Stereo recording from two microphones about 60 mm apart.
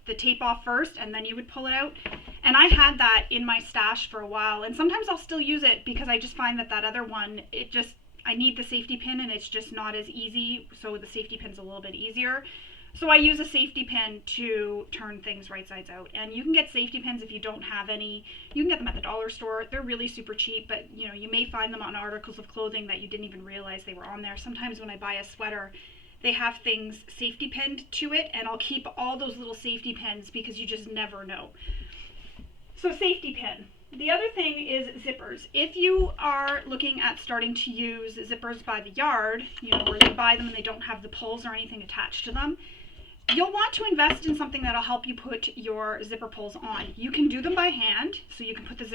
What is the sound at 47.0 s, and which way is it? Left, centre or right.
A woman's voice, right.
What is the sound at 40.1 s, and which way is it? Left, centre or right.
A woman's voice, right.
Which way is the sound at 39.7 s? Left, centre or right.
Centre.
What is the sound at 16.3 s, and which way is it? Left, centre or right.
A woman's voice, right.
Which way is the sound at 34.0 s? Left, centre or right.
Right.